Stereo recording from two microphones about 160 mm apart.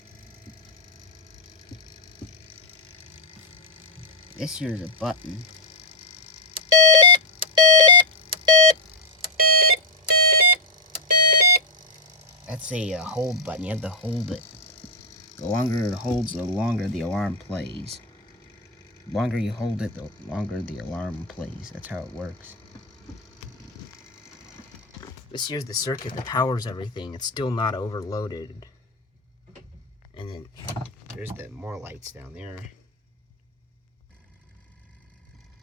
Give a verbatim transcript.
This here's a button. That's a uh, hold button. You have to hold it. The longer it holds, the longer the alarm plays. The longer you hold it, the longer the alarm plays. That's how it works. This here's the circuit that powers everything. It's still not overloaded. And then there's the more lights down there.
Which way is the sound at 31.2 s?
10° right (ahead or behind).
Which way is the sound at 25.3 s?
25° left (ahead or behind).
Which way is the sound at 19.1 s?
Centre (ahead or behind).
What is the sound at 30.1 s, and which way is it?
Speech, 30° left (ahead or behind).